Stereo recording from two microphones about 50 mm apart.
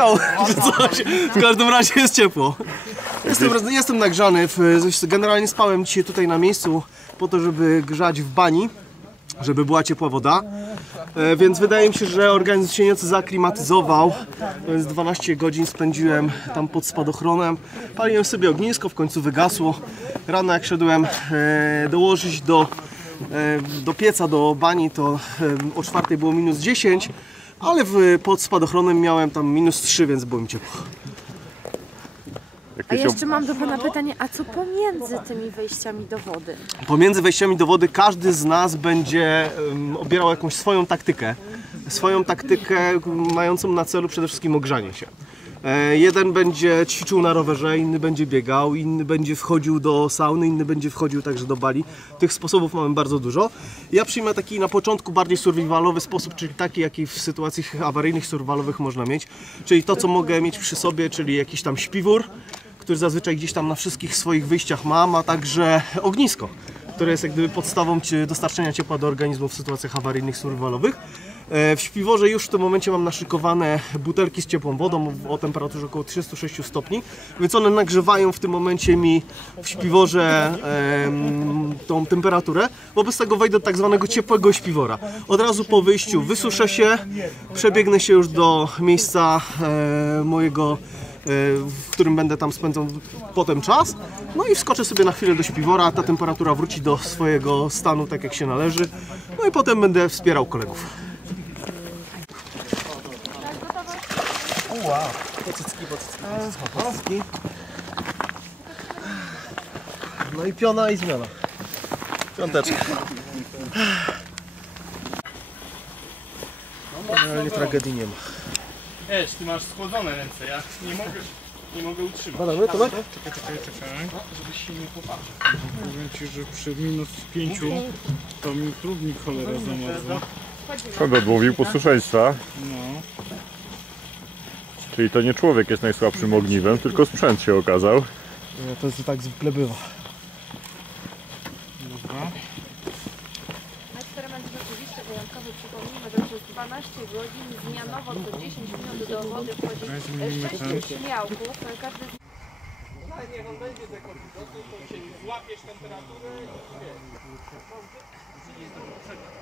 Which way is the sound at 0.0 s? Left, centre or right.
Centre.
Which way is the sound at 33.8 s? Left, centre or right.
Right.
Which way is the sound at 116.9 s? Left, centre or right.
Left.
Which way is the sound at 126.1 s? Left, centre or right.
Centre.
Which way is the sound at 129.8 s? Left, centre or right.
Left.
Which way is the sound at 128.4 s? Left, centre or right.
Left.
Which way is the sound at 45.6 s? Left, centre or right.
Centre.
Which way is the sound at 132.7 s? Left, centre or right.
Left.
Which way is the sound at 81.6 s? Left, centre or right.
Centre.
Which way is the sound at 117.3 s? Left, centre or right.
Left.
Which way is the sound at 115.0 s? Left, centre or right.
Right.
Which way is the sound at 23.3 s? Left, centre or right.
Centre.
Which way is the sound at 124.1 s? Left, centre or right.
Left.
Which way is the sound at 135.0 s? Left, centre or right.
Right.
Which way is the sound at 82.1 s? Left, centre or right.
Centre.